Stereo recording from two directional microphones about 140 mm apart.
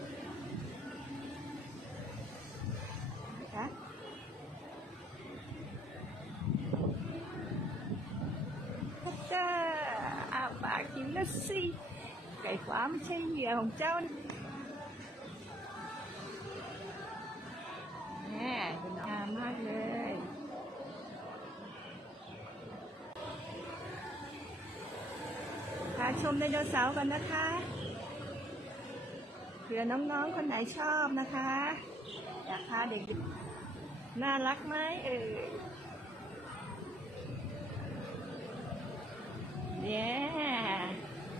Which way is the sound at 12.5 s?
15° right (ahead or behind).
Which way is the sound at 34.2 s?
15° right (ahead or behind).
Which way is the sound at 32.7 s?
20° right (ahead or behind).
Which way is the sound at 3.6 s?
20° right (ahead or behind).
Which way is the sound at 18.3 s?
Centre (ahead or behind).